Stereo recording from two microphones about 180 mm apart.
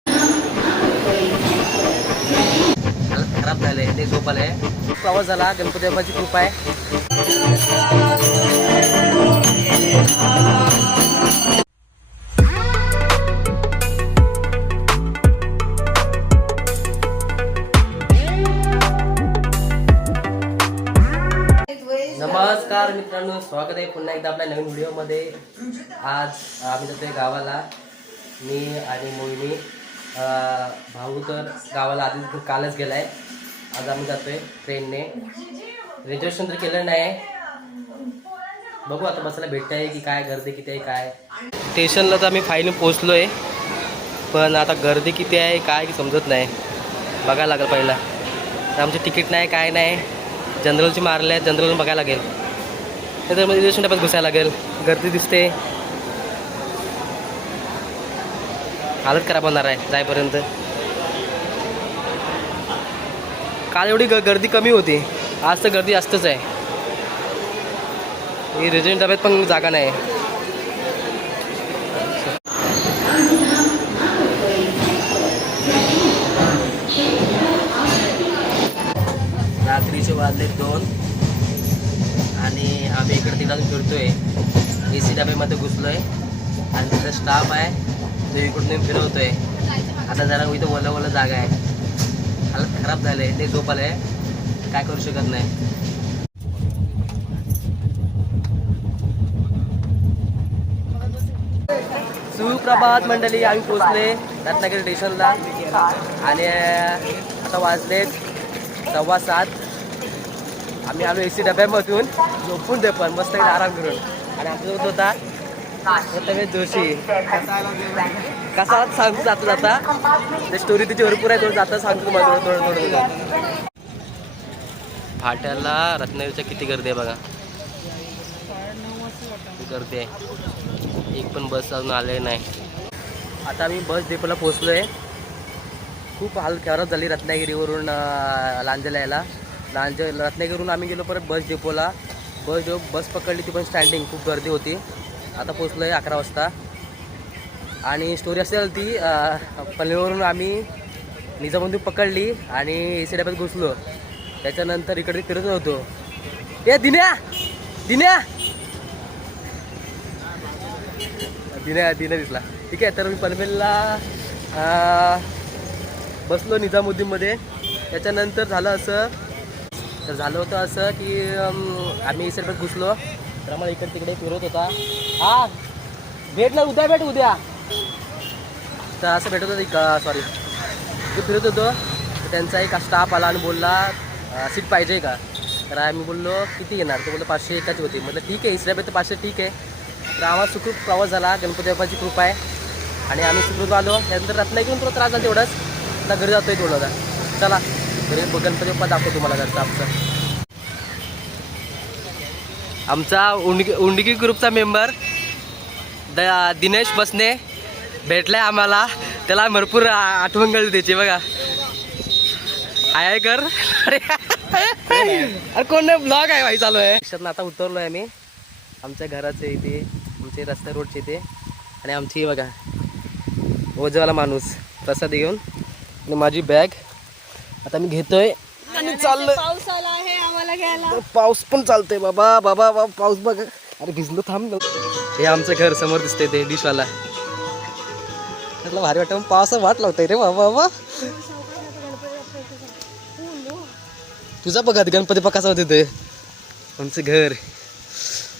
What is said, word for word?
खराब झाले ते झोपाले. प्रवास झाला, गणपती बाप्पाची कृपा आहे. नमस्कार मित्रांनो, स्वागत आहे पुन्हा एकदा आपल्या नवीन व्हिडिओमध्ये. आज आम्ही जातोय गावाला. मी आणि मोहिनी, भाऊ तर गावाला आधीच कालच गेलाय. आज आम्ही जातोय ट्रेनने. रिझर्वेशन तर केलं नाही, बघू आता बसायला भेटत आहे की काय, गर्दी किती आहे काय. स्टेशनला तर आम्ही फायनली पोहोचलो आहे, पण आता गर्दी किती आहे काय की समजत नाही. बघायला लागेल पहिला. आमचे तिकीट नाही काय नाही, जनरलची मारले आहेत, जनरल बघायला लागेल. त्याच्यामध्ये रिझर्वेशन डब्यात घुसायला लागेल. गर्दी दिसते, हालत खराब होणार आहे जायपर्यंत. काल एवढी ग गर्दी कमी होती, आज तर गर्दी जास्तच आहे. ही रिझर्वेशन डब्यात पण जागा नाही. रात्रीचे वाजले दोन आणि आम्ही इकडे तिकडे फिरतोय. ए सी डब्यामध्ये घुसलोय आणि तिथं स्टाफ आहे, तो इकडून फिरवतोय. आता जरा इथं ओलं ओलं जागा आहे, हालत खराब झाले ते झोपाले, काय करू शकत नाही. सुप्रभात मंडळी, आम्ही पोचले रत्नागिरी स्टेशनला आणि आता वाजले सव्वा सात. आम्ही आलो ए सी डब्यामधून झोपून दे पण मस्त आराम करून. आणि आमच्यासोबत होता प्रथमेश जोशी. कसा सांगतो जाता जाता ते स्टोरी तिची भरपूर आहे, थोडं जाता सांगतो तुम्हाला थोडं थोडं थोडं. फाट्याला रत्नागिरीच्या किती गर्दी आहे बघा, गर्दी आहे. एक पण बस अजून आले नाही. आता आम्ही बस डेपोला पोचलो आहे. खूप हाल खराब झाली रत्नागिरीवरून लांजाला यायला. लांजा रत्नागिरीवरून आम्ही गेलो परत बस डेपोला. बस डेपो बस पकडली ती पण स्टँडिंग, खूप गर्दी होती. आता पोचलो आहे अकरा वाजता. आणि स्टोरी असेल ती पनवेलवरून आम्ही निजामुद्दीन पकडली आणि ए सी डब्यात घुसलो. त्याच्यानंतर इकडे फिरत होतो. ए दिन्या दिन्या दिन्या दिन्या दिसला. ठीक आहे, तर मी पनवेलला बसलो निजामुद्दीनमध्ये. त्याच्यानंतर झालं असं तर झालं होतं असं की आम्ही ए सी डब्यात घुसलो, तर आम्हाला इकडे तिकडे फिरत होता. हा भेट ना, उद्या भेट उद्या. तर असं भेटत होतं एक सॉरी ते फिरत होतो. तर त्यांचा एक स्टाफ आला आणि बोलला सीट पाहिजे का. तर आम्ही बोललो किती घेणार, तो बोललो पाचशे एकाची होती. म्हटलं ठीक आहे, इस्राबे तर पाचशे ठीक आहे. तर आम्हाला सुखरूप प्रवास झाला, गणपती बाप्पाची कृपा आहे. आणि आम्ही सुखरूप आलो. त्यानंतर रत्नागिरीहून थोडा त्रास झाला तेवढंच. आता घरी जातोय थोडं. चला घरी गणपती बाप्पा दाखवतो तुम्हाला घरचा आमचा. आमचा उंडकी उंडकी ग्रुपचा मेंबर द दिनेश बसने भेटलाय आम्हाला. त्याला भरपूर आठवण गळली त्याची बघा. आय कर अरे कोण नाही, ब्लॉग आहे भाई चालू आहे. रिक्षातनं आता उतरलो आहे आम्ही आमच्या घराचे इथे, आमचे रस्ते रोडचे इथे. आणि आमची बघा ओझेवाला माणूस प्रसाद घेऊन आणि माझी बॅग आता मी घेतोय आणि चाललोय. पाऊस आला आहे आम्हाला घ्यायला. पाऊस पण चालतोय बाबा बाबा बाबा पाऊस बघा. अरे भिजलो थांब. हे आमचं घर समोर दिसतंय ते डिशवाला. त्याला भारी वाटतं, पावसा वाट लावतोय रे बाबा बाबा. तुझा बघा गणपती बाप्पा कसा होते ते आमचं घर.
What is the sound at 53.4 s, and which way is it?
Speech, 5° left (ahead or behind).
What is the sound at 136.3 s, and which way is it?
Speech, 15° left (ahead or behind).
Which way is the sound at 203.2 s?
5° left (ahead or behind).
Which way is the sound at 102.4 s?
10° left (ahead or behind).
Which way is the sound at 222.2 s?
45° left (ahead or behind).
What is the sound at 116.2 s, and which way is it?
Speech, 10° right (ahead or behind).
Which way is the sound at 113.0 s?
15° left (ahead or behind).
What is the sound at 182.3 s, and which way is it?
Speech, 15° left (ahead or behind).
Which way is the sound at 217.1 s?
10° left (ahead or behind).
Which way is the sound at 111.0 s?
15° left (ahead or behind).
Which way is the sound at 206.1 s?
Centre (ahead or behind).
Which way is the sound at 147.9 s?
15° left (ahead or behind).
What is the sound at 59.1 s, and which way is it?
Speech, 5° left (ahead or behind).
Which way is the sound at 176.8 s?
20° left (ahead or behind).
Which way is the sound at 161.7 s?
15° left (ahead or behind).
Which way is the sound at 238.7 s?
10° left (ahead or behind).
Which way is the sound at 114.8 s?
Centre (ahead or behind).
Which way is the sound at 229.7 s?
30° right (ahead or behind).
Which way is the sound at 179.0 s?
15° left (ahead or behind).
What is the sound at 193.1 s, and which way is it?
Speech, 25° left (ahead or behind).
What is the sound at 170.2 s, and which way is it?
Speech, 10° left (ahead or behind).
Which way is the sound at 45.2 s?
5° left (ahead or behind).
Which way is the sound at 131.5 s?
10° left (ahead or behind).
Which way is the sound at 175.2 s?
25° left (ahead or behind).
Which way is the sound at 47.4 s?
5° left (ahead or behind).